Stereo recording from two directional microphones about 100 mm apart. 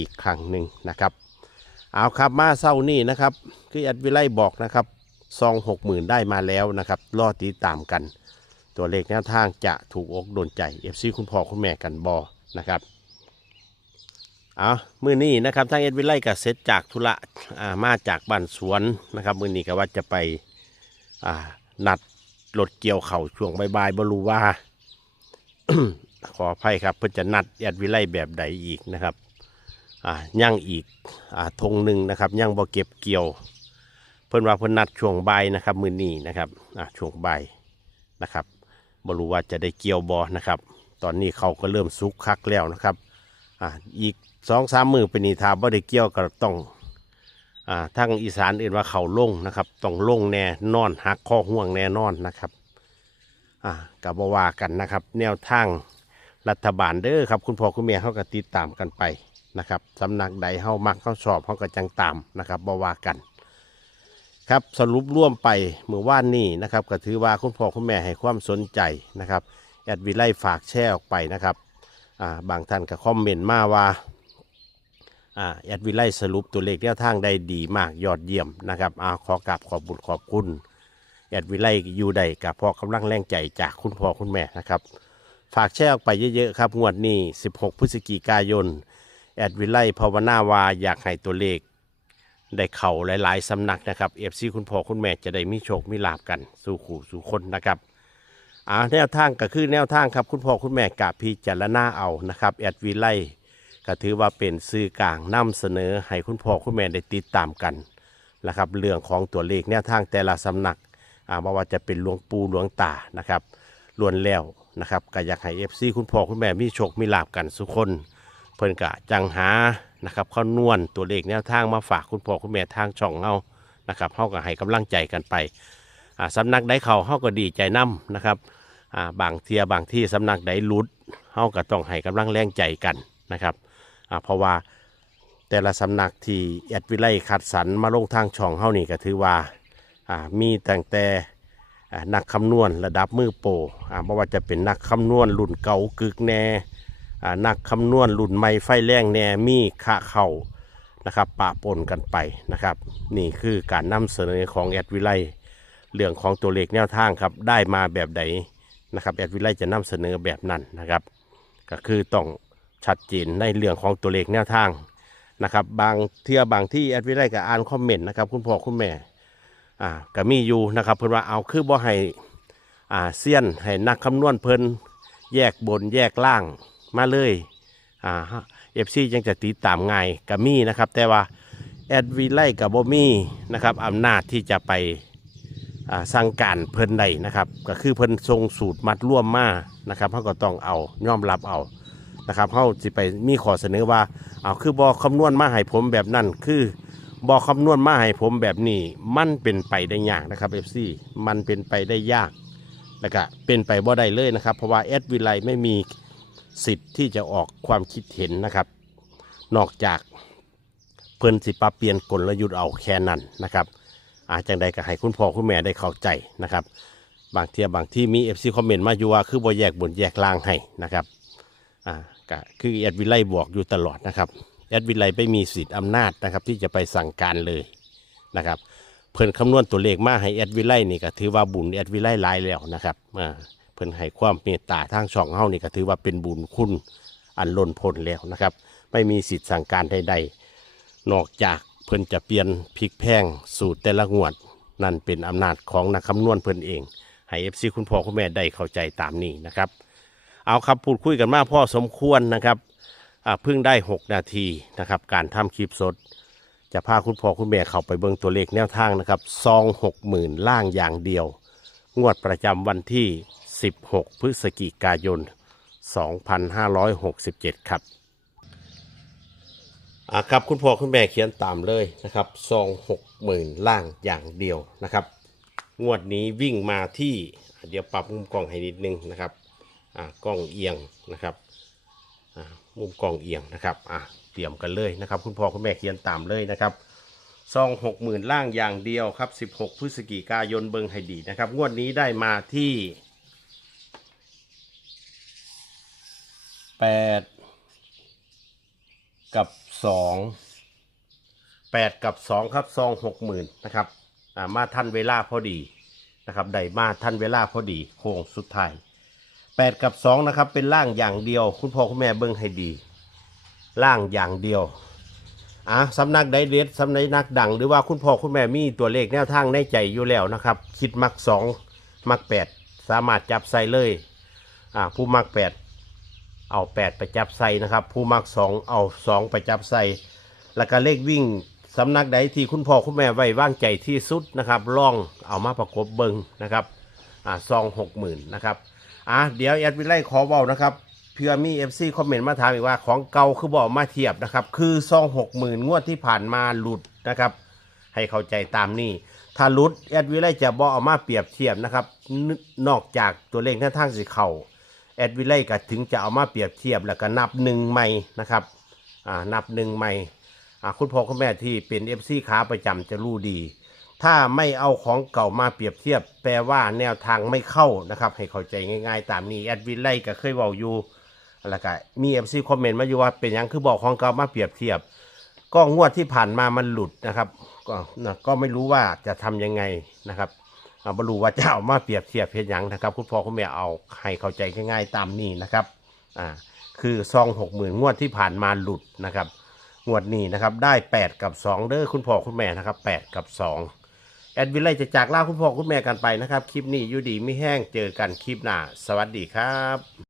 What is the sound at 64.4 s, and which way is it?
Speech, 50° left (ahead or behind).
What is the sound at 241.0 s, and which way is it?
Speech, 75° left (ahead or behind).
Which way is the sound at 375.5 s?
30° left (ahead or behind).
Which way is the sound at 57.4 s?
35° left (ahead or behind).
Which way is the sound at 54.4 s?
10° left (ahead or behind).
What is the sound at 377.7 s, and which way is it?
Speech, 35° left (ahead or behind).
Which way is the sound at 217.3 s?
55° left (ahead or behind).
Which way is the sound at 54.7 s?
5° right (ahead or behind).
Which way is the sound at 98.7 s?
25° left (ahead or behind).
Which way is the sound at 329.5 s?
50° left (ahead or behind).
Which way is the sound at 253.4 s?
15° right (ahead or behind).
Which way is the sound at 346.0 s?
25° left (ahead or behind).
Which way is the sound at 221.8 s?
45° left (ahead or behind).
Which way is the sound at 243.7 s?
45° left (ahead or behind).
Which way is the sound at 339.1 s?
15° left (ahead or behind).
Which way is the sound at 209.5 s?
50° left (ahead or behind).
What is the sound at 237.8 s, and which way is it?
Speech, 25° left (ahead or behind).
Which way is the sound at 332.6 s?
35° left (ahead or behind).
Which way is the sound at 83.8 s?
40° left (ahead or behind).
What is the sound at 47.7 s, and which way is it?
Speech, 10° left (ahead or behind).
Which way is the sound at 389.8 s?
30° left (ahead or behind).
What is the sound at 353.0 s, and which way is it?
Speech, 30° left (ahead or behind).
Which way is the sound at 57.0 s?
15° left (ahead or behind).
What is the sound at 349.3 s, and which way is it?
A man's voice, 35° left (ahead or behind).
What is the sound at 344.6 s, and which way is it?
A man's voice, 35° left (ahead or behind).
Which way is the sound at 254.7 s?
15° left (ahead or behind).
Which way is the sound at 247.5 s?
5° right (ahead or behind).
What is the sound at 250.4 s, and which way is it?
Speech, 5° right (ahead or behind).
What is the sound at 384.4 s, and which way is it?
Speech, 35° left (ahead or behind).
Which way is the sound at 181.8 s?
30° left (ahead or behind).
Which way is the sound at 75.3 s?
40° left (ahead or behind).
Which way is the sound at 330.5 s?
35° left (ahead or behind).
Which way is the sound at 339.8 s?
25° left (ahead or behind).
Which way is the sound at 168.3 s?
50° left (ahead or behind).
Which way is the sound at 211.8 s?
35° left (ahead or behind).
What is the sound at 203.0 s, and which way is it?
Speech, 55° left (ahead or behind).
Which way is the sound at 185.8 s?
25° left (ahead or behind).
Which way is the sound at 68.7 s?
35° left (ahead or behind).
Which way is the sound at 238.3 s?
40° left (ahead or behind).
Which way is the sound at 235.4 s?
50° left (ahead or behind).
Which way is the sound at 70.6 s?
40° left (ahead or behind).